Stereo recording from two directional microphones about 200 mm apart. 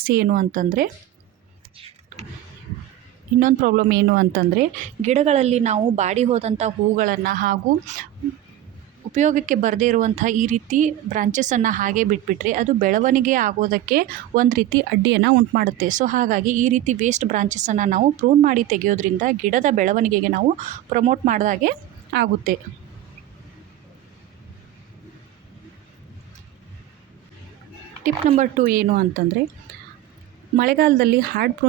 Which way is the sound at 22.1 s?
55° right (ahead or behind).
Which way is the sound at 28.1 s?
35° right (ahead or behind).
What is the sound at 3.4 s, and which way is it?
Speech, 45° right (ahead or behind).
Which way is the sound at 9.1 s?
40° right (ahead or behind).